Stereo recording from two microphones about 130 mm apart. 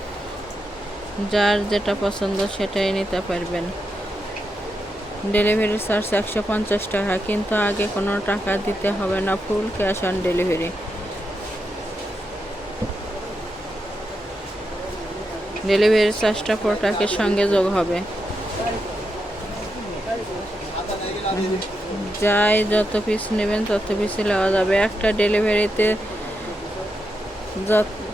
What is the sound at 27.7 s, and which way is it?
Speech, 15° left (ahead or behind).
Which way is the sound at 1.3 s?
Centre (ahead or behind).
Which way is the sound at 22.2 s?
15° left (ahead or behind).